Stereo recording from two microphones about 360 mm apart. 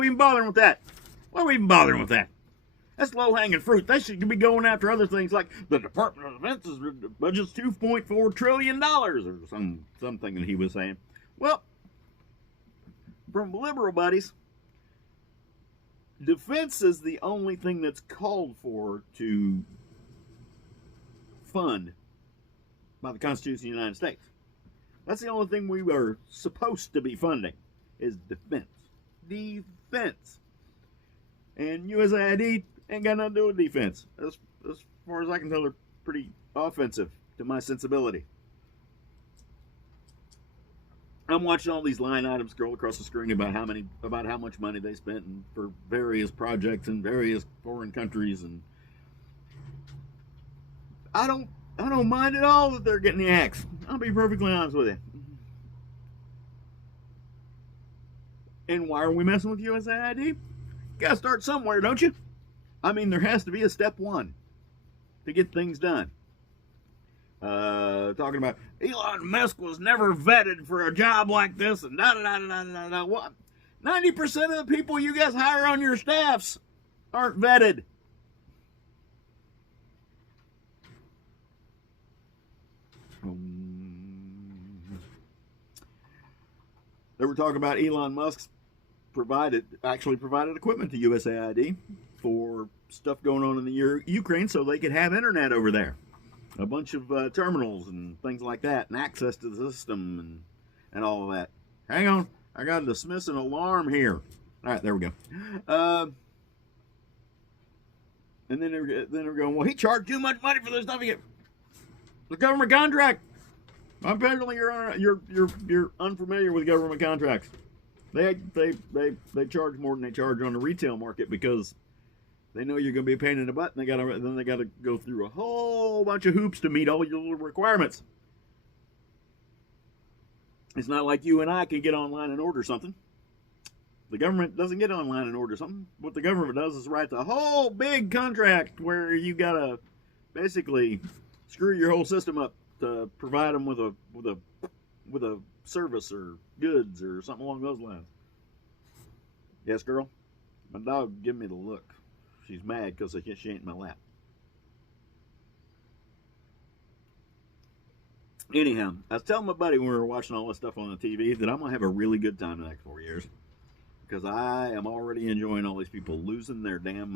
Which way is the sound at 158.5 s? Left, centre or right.
Centre.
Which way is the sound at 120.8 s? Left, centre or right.
Centre.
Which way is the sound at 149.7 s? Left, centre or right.
Centre.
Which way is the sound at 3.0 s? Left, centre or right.
Centre.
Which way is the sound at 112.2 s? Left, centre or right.
Centre.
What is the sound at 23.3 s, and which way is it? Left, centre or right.
Speech, centre.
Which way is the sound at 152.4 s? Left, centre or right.
Centre.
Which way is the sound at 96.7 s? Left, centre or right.
Centre.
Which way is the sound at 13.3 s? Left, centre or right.
Centre.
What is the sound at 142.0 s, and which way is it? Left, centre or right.
A man's voice, centre.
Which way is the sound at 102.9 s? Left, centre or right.
Centre.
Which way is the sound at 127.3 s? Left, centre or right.
Centre.